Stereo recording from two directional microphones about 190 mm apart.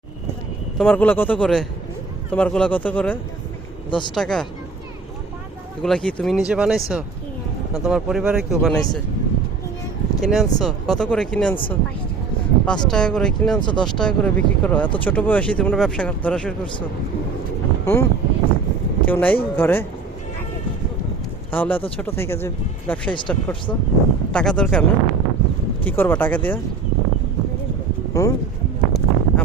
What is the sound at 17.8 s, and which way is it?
Speech, 15° left (ahead or behind).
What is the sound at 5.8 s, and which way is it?
Speech, 5° left (ahead or behind).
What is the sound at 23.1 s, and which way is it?
Speech, 25° left (ahead or behind).